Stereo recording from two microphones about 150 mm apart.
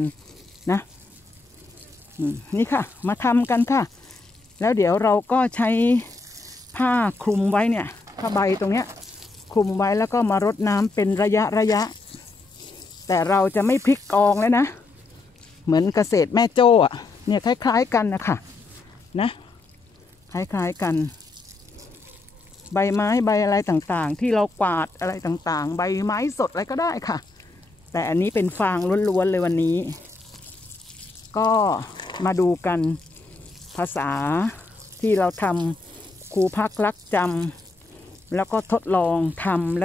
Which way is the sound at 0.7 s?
20° left (ahead or behind).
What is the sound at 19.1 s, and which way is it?
Speech, 35° left (ahead or behind).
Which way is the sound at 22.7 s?
20° left (ahead or behind).